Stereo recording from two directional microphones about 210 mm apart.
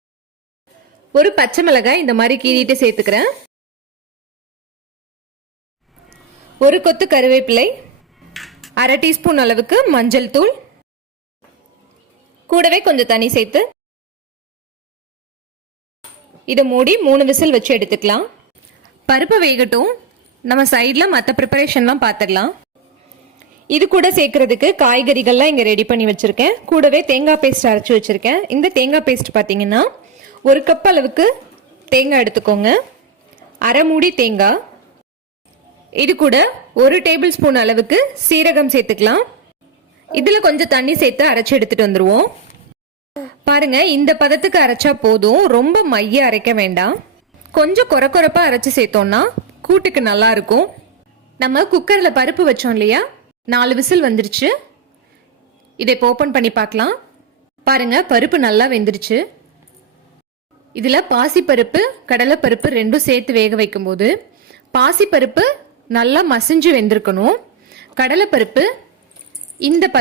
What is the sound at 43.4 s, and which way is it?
A woman's voice, 50° right (ahead or behind).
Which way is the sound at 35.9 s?
55° right (ahead or behind).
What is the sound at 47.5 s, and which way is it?
A woman's voice, 50° right (ahead or behind).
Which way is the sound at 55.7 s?
50° right (ahead or behind).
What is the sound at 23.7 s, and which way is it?
A woman's voice, 40° right (ahead or behind).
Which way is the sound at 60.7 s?
50° right (ahead or behind).